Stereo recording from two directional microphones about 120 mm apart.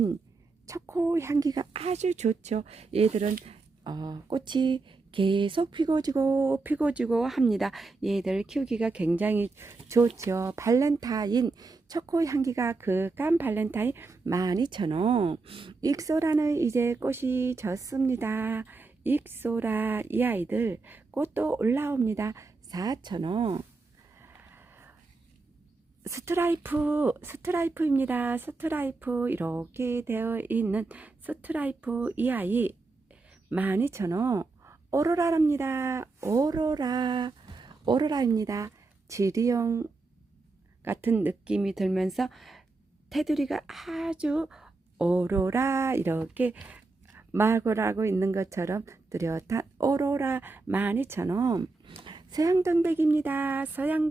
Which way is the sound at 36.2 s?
25° right (ahead or behind).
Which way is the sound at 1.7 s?
60° right (ahead or behind).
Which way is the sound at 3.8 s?
35° right (ahead or behind).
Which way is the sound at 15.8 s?
30° right (ahead or behind).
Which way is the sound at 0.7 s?
20° right (ahead or behind).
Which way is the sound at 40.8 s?
20° right (ahead or behind).